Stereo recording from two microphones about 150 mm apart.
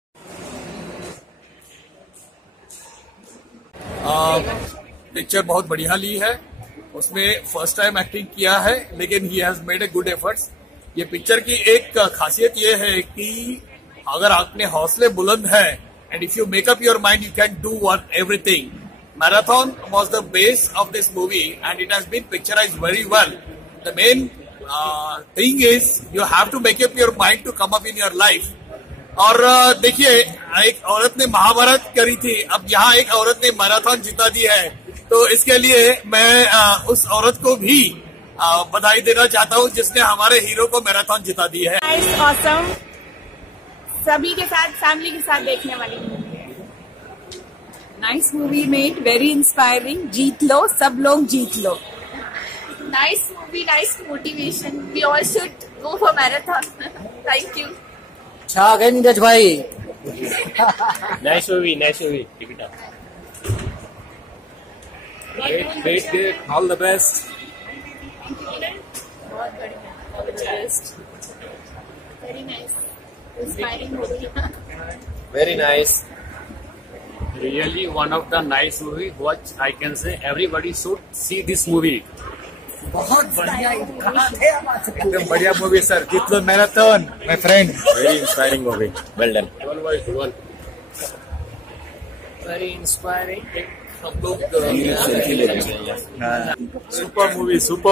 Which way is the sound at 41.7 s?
25° left (ahead or behind).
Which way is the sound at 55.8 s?
Centre (ahead or behind).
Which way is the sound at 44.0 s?
30° left (ahead or behind).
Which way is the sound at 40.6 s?
15° right (ahead or behind).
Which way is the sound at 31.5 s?
10° right (ahead or behind).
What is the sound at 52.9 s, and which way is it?
A woman's voice, 35° left (ahead or behind).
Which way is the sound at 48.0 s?
30° left (ahead or behind).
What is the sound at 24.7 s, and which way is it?
Speech, 10° right (ahead or behind).